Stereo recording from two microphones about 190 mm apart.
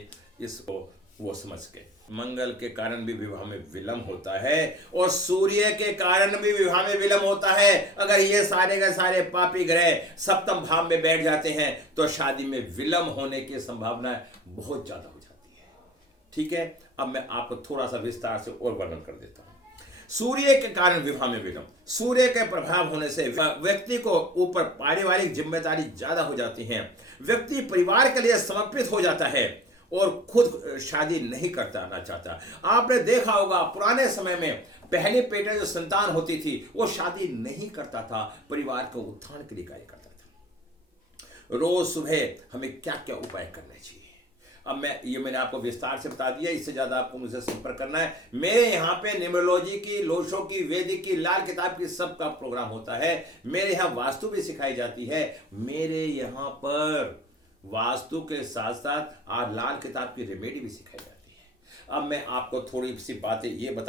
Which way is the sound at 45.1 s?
20° right (ahead or behind).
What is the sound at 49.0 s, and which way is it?
Speech, 20° right (ahead or behind).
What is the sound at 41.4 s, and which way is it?
Speech, 15° right (ahead or behind).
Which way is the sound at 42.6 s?
15° right (ahead or behind).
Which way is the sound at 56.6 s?
15° right (ahead or behind).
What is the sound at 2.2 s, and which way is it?
Speech, 15° right (ahead or behind).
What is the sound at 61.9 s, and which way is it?
Speech, 20° right (ahead or behind).